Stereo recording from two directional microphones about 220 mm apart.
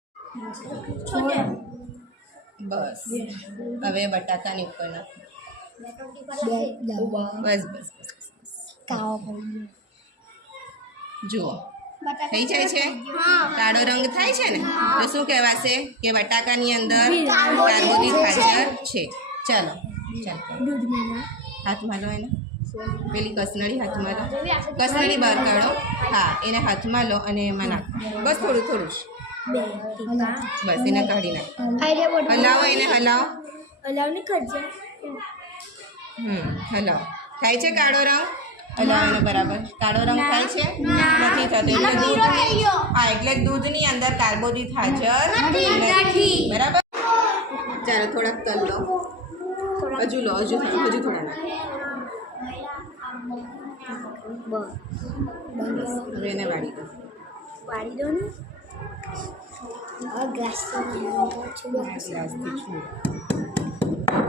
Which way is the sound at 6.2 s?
15° right (ahead or behind).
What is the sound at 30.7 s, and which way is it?
A woman's voice, 45° right (ahead or behind).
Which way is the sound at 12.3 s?
45° right (ahead or behind).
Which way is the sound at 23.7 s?
35° right (ahead or behind).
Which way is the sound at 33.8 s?
15° right (ahead or behind).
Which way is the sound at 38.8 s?
30° right (ahead or behind).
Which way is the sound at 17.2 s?
10° right (ahead or behind).